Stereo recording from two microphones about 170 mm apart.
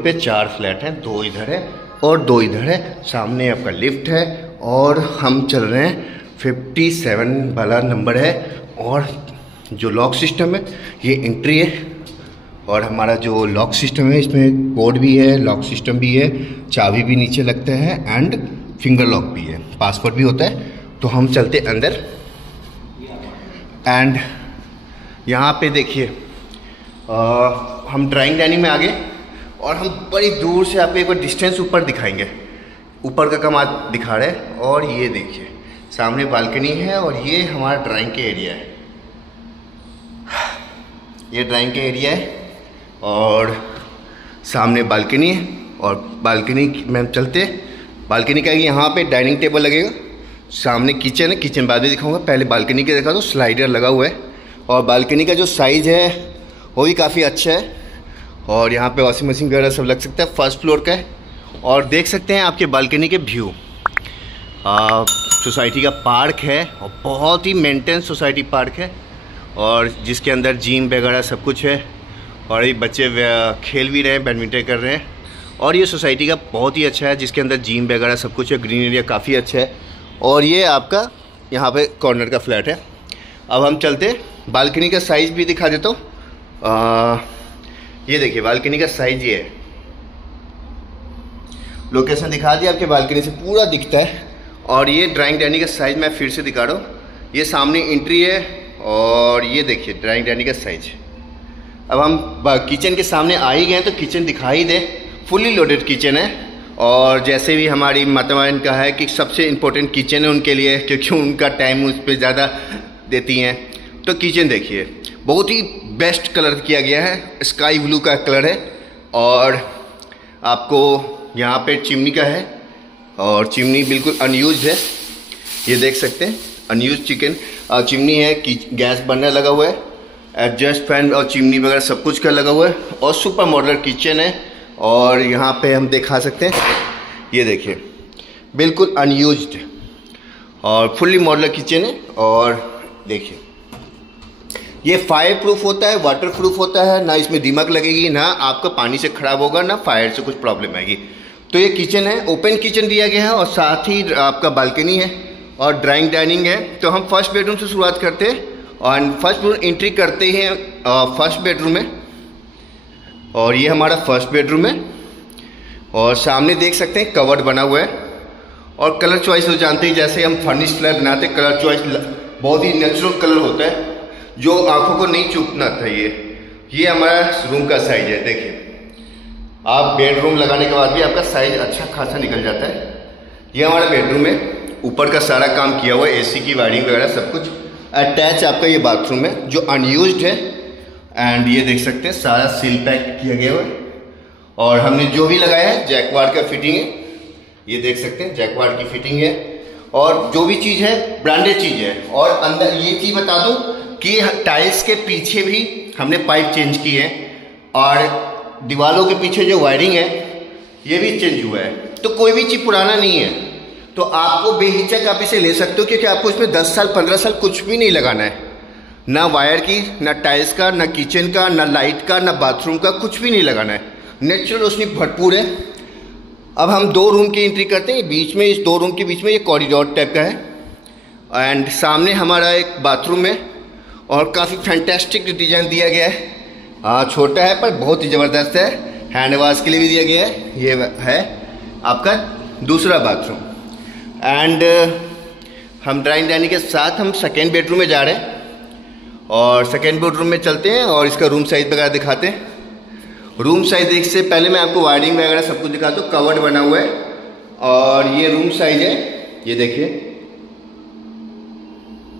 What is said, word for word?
पे चार फ्लैट हैं, दो इधर है और दो इधर है। सामने आपका लिफ्ट है और हम चल रहे हैं सत्तावन वाला नंबर है। और जो लॉक सिस्टम है ये एंट्री है और हमारा जो लॉक सिस्टम है इसमें कोड भी है, लॉक सिस्टम भी है, चाबी भी नीचे लगते हैं एंड फिंगर लॉक भी है, पासवर्ड भी होता है। तो हम चलते अंदर एंड यहाँ पे देखिए हम ड्राइंग डाइनिंग में आ गए और हम बड़ी दूर से आपको एक बार डिस्टेंस ऊपर दिखाएंगे, ऊपर का कम आज दिखा रहे हैं। और ये देखिए सामने बालकनी है और ये हमारा ड्राइंग के एरिया है, ये ड्राइंग के एरिया है और सामने बालकनी है। और बालकनी में हम चलते हैं, बालकनी का यहाँ पे डाइनिंग टेबल लगेगा, सामने किचन है, किचन बाद में दिखाऊंगा, पहले बालकनी के देखा तो स्लाइडर लगा हुआ है और बालकनी का जो साइज़ है वो भी काफ़ी अच्छा है। और यहाँ पे वॉशिंग मशीन वगैरह सब लग सकता है, फर्स्ट फ्लोर का है। और देख सकते हैं आपके बालकनी के व्यू, सोसाइटी का पार्क है और बहुत ही मेंटेन सोसाइटी पार्क है और जिसके अंदर जिम वगैरह सब कुछ है और ये बच्चे खेल भी रहे हैं, बैडमिंटन कर रहे हैं। और ये सोसाइटी का बहुत ही अच्छा है जिसके अंदर जिम वगैरह सब कुछ है, ग्रीन एरिया काफ़ी अच्छा है। और ये आपका यहाँ पे कॉर्नर का फ्लैट है। अब हम चलते, बालकनी का साइज़ भी दिखा देता हूँ। ये देखिए बालकनी का साइज़ ये है, लोकेशन दिखा दिया, आपके बालकनी से पूरा दिखता है। और ये ड्राइंग डाइनिंग का साइज़ मैं फिर से दिखा रहा हूँ, ये सामने एंट्री है और ये देखिए ड्राइंग डाइनिंग का साइज़। अब हम किचन के सामने आ ही गए तो किचन दिखाई दे, फुली लोडेड किचन है। और जैसे भी हमारी माता बहन का है कि सबसे इम्पोर्टेंट किचन है उनके लिए, क्योंकि उनका टाइम उस पर ज़्यादा देती हैं। तो किचन देखिए बहुत ही बेस्ट कलर किया गया है, स्काई ब्लू का कलर है। और आपको यहाँ पे चिमनी का है और चिमनी बिल्कुल अनयूज्ड है, ये देख सकते हैं अनयूज्ड चिकन चिमनी है कि गैस बर्नर लगा हुआ है, एडजस्ट फैन और चिमनी वगैरह सब कुछ का लगा हुआ है और सुपर मॉडलर किचन है। और यहाँ पे हम दिखा सकते हैं, ये देखिए बिल्कुल अनयूज्ड और फुल्ली मॉडलर किचन है। और देखिए ये फायर प्रूफ होता है, वाटर प्रूफ होता है, ना इसमें दीमक लगेगी, ना आपका पानी से खराब होगा, ना फायर से कुछ प्रॉब्लम आएगी। तो ये किचन है, ओपन किचन दिया गया है और साथ ही आपका बालकनी है और ड्राइंग डाइनिंग है। तो हम फर्स्ट बेडरूम से शुरुआत करते हैं और फर्स्ट बेडरूम एंट्री करते हैं फर्स्ट बेडरूम में। और ये हमारा फर्स्ट बेडरूम है और सामने देख सकते हैं कवर्ड बना हुआ है। और कलर चॉइस हो जानते हैं, जैसे हम फर्निश फ्लैट बनाते हैं, कलर चॉइस बहुत ही नेचुरल कलर होता है जो आंखों को नहीं चुभना चाहिए। ये हमारा रूम का साइज है, देखिए आप बेडरूम लगाने के बाद भी आपका साइज अच्छा खासा निकल जाता है। ये हमारा बेडरूम है, ऊपर का सारा काम किया हुआ है, एसी की वायरिंग वगैरह सब कुछ अटैच। आपका ये बाथरूम है जो अनयूज्ड है एंड ये देख सकते हैं सारा सील पैक किया गया हुआ है। और हमने जो भी लगाया है जैकवार्ड का फिटिंग है, ये देख सकते हैं जैकवार्ड की फिटिंग है और जो भी चीज़ है ब्रांडेड चीज़ है। और अंदर ये चीज़ बता दूं कि टाइल्स के पीछे भी हमने पाइप चेंज की है और दीवारों के पीछे जो वायरिंग है ये भी चेंज हुआ है। तो कोई भी चीज़ पुराना नहीं है, तो आपको बेहिचक आप इसे ले सकते हो, क्योंकि आपको इसमें दस साल पंद्रह साल कुछ भी नहीं लगाना है, ना वायर की, ना टाइल्स का, ना किचन का, ना लाइट का, ना बाथरूम का, कुछ भी नहीं लगाना है। नेचुरल उसमें भरपूर है। अब हम दो रूम की एंट्री करते हैं, बीच में इस दो रूम के बीच में ये कॉरिडोर टाइप का है एंड सामने हमारा एक बाथरूम है और काफ़ी फैंटेस्टिक डिज़ाइन दिया गया है। हाँ छोटा है पर बहुत ही ज़बरदस्त है, हैंड वॉश के लिए भी दिया गया है। ये है आपका दूसरा बाथरूम एंड हम ड्राइंग डाइनिंग के साथ हम सेकेंड बेडरूम में जा रहे हैं और सेकेंड बेडरूम में चलते हैं और इसका रूम साइज वगैरह दिखाते हैं। रूम साइज देख से पहले मैं आपको वायरिंग वगैरह सब कुछ दिखाता हूँ। कवर्ड बना हुआ है और ये रूम साइज है, ये देखिए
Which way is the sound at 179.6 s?
5° left (ahead or behind).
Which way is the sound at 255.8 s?
15° right (ahead or behind).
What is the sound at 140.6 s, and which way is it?
Speech, 5° left (ahead or behind).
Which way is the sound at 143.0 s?
10° left (ahead or behind).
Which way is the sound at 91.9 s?
5° left (ahead or behind).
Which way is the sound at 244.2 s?
5° left (ahead or behind).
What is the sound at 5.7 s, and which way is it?
A man's voice, 5° left (ahead or behind).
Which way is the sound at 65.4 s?
10° right (ahead or behind).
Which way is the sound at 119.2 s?
5° left (ahead or behind).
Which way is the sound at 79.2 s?
10° left (ahead or behind).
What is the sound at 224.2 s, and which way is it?
Speech, 20° left (ahead or behind).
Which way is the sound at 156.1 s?
5° right (ahead or behind).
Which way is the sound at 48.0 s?
5° left (ahead or behind).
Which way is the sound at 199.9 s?
5° left (ahead or behind).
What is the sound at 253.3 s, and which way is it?
Speech, 5° left (ahead or behind).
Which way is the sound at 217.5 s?
Centre (ahead or behind).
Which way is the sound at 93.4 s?
35° left (ahead or behind).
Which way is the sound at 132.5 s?
Centre (ahead or behind).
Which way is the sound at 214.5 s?
15° left (ahead or behind).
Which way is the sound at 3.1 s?
5° left (ahead or behind).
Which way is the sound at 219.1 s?
5° left (ahead or behind).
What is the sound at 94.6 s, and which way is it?
A man's voice, 10° left (ahead or behind).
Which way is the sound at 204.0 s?
5° left (ahead or behind).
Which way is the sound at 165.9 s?
5° left (ahead or behind).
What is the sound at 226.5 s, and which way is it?
Mantra, 15° left (ahead or behind).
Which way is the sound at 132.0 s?
15° left (ahead or behind).